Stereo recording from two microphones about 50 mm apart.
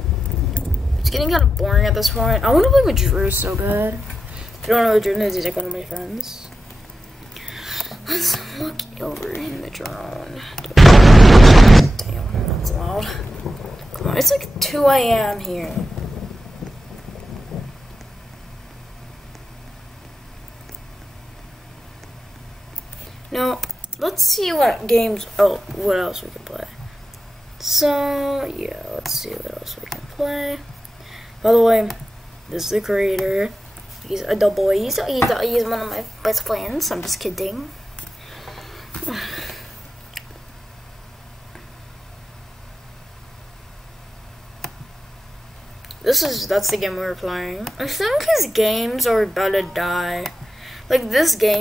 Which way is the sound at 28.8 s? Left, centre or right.
Centre.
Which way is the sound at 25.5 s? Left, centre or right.
Centre.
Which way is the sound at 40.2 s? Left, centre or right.
Centre.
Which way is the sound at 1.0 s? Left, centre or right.
Centre.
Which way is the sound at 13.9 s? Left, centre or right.
Centre.